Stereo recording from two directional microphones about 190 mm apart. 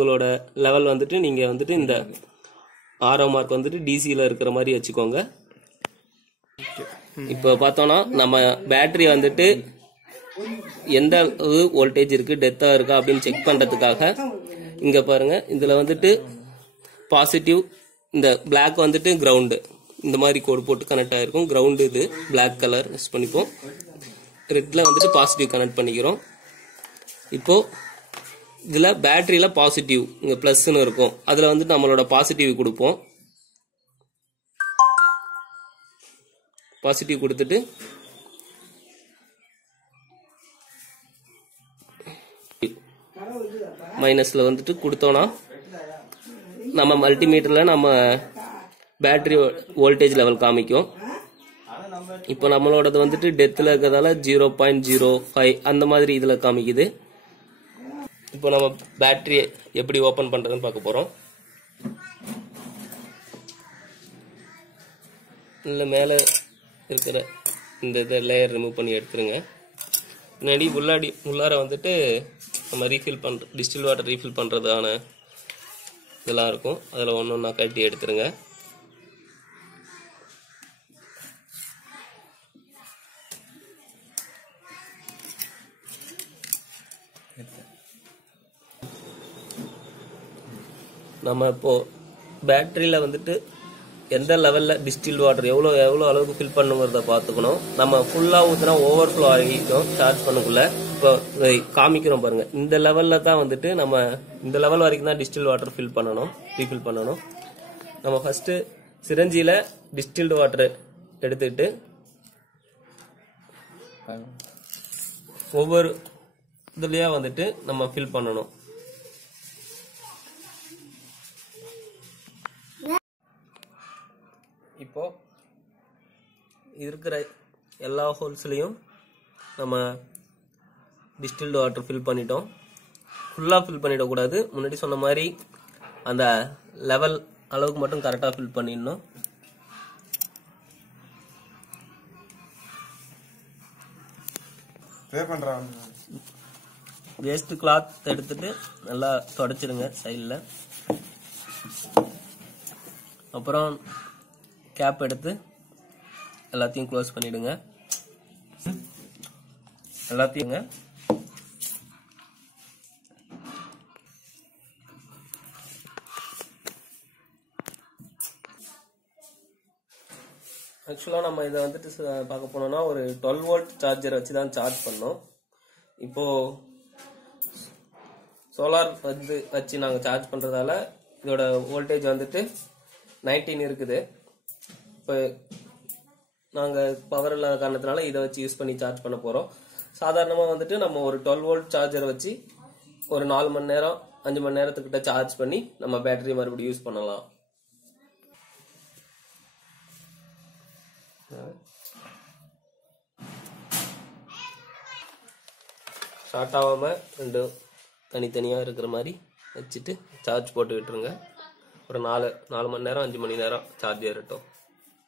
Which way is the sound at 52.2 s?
60° right (ahead or behind).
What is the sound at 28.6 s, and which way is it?
Speech, 55° right (ahead or behind).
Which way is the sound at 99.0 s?
40° right (ahead or behind).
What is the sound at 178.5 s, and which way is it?
Speech, 15° left (ahead or behind).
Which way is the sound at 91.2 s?
40° right (ahead or behind).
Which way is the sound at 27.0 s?
55° right (ahead or behind).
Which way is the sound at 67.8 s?
45° right (ahead or behind).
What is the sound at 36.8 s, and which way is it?
Speech, 55° right (ahead or behind).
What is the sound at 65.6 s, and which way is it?
Cutlery, 45° right (ahead or behind).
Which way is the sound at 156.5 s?
10° left (ahead or behind).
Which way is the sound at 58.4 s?
45° right (ahead or behind).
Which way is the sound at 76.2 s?
45° right (ahead or behind).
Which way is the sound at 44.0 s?
55° right (ahead or behind).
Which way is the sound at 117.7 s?
45° right (ahead or behind).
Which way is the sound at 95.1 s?
45° right (ahead or behind).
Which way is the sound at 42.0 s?
55° right (ahead or behind).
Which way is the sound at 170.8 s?
15° left (ahead or behind).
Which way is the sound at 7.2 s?
60° right (ahead or behind).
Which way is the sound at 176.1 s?
15° left (ahead or behind).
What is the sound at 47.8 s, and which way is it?
A man's voice, 55° right (ahead or behind).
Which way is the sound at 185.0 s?
20° left (ahead or behind).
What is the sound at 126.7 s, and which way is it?
Speech, 10° left (ahead or behind).